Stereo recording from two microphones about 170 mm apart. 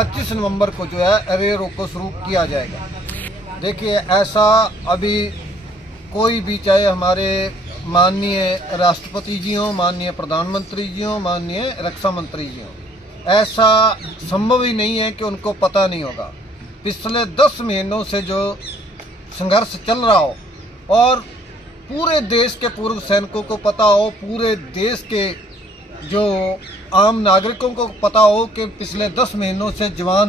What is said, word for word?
पच्चीस नवंबर को जो है अरेरों को शुरू किया जाएगा। देखिए, ऐसा अभी कोई भी, चाहे हमारे माननीय राष्ट्रपति जी हों, माननीय प्रधानमंत्री जी हों, माननीय रक्षा मंत्री जी हों, ऐसा संभव ही नहीं है कि उनको पता नहीं होगा। पिछले दस महीनों से जो संघर्ष चल रहा हो और पूरे देश के पूर्व सैनिकों को पता हो, पूरे देश के जो आम नागरिकों को पता हो कि पिछले दस महीनों से जवान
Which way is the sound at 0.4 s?
30° left (ahead or behind).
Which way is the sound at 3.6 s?
30° left (ahead or behind).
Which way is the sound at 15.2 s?
25° left (ahead or behind).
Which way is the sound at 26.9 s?
30° left (ahead or behind).